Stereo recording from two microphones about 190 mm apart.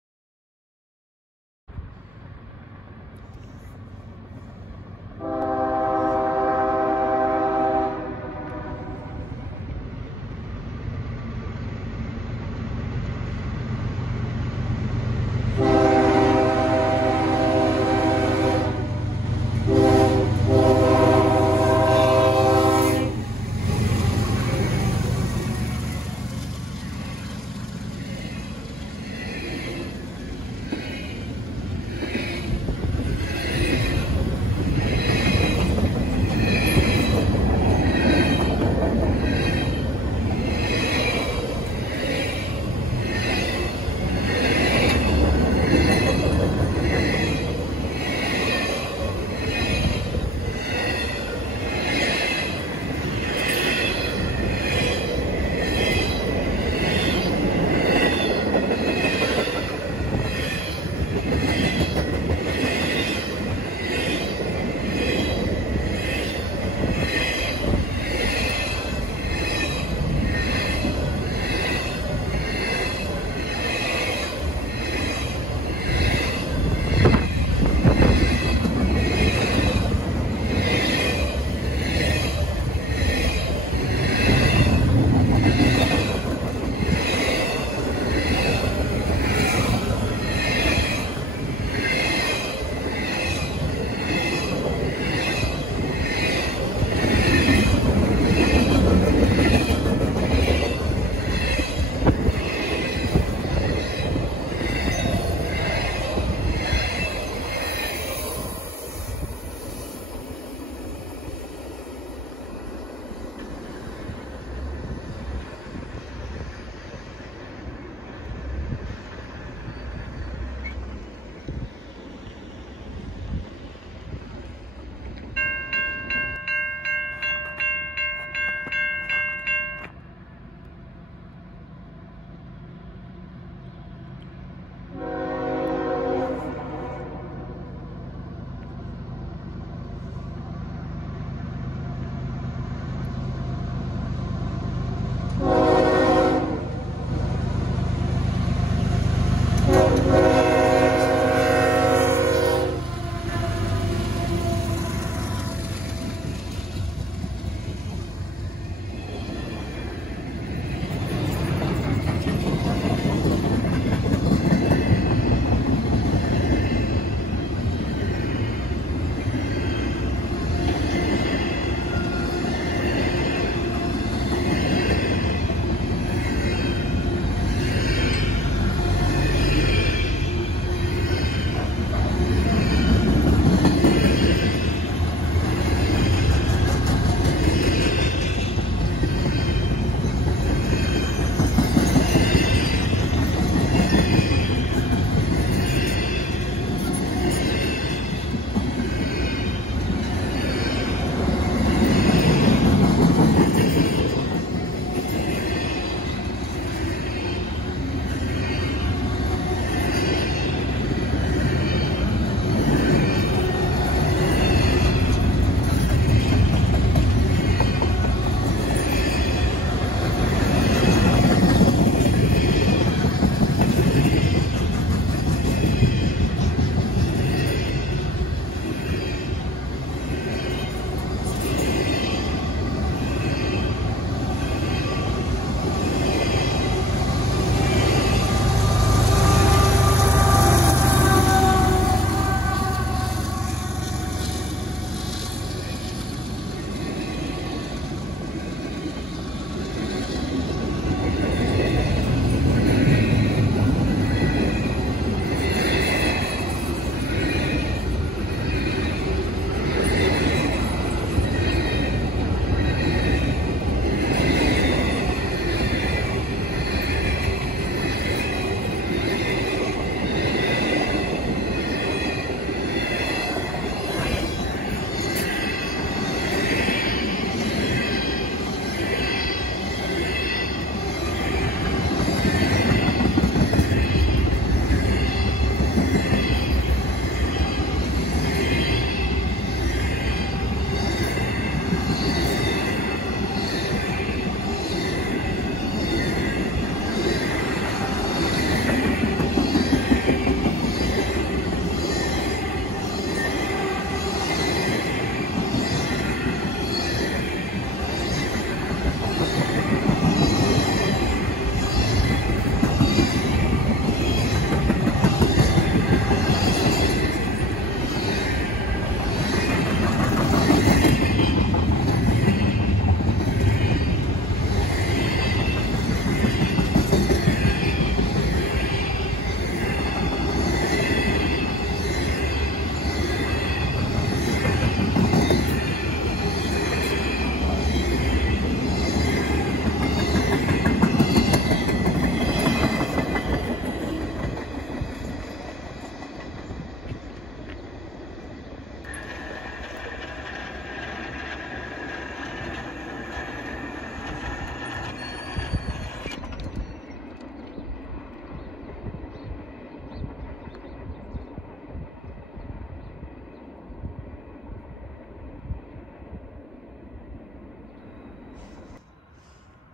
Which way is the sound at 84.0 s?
55° right (ahead or behind).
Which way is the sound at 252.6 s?
60° right (ahead or behind).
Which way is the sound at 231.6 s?
50° left (ahead or behind).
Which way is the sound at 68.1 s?
55° right (ahead or behind).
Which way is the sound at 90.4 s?
55° right (ahead or behind).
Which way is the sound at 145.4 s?
15° right (ahead or behind).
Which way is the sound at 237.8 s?
50° left (ahead or behind).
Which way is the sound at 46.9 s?
55° right (ahead or behind).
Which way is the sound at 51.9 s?
55° right (ahead or behind).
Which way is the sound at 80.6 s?
55° right (ahead or behind).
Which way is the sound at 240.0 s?
10° right (ahead or behind).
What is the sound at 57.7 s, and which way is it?
Train, 50° right (ahead or behind).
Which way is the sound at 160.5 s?
50° right (ahead or behind).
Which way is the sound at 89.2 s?
55° right (ahead or behind).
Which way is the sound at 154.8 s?
15° right (ahead or behind).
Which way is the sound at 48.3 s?
55° right (ahead or behind).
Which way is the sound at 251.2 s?
60° right (ahead or behind).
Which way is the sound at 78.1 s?
55° right (ahead or behind).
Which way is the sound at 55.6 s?
55° right (ahead or behind).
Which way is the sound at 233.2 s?
50° left (ahead or behind).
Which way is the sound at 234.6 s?
45° left (ahead or behind).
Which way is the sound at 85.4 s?
55° right (ahead or behind).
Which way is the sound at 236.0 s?
50° left (ahead or behind).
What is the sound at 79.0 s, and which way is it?
Neigh, 55° right (ahead or behind).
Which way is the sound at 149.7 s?
Centre (ahead or behind).